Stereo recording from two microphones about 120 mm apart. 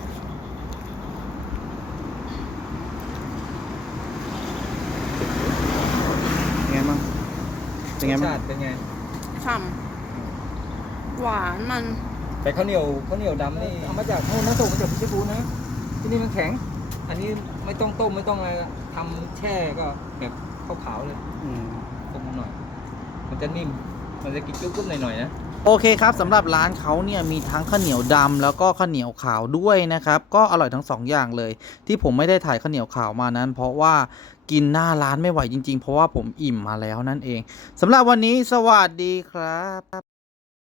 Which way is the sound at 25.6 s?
40° left (ahead or behind).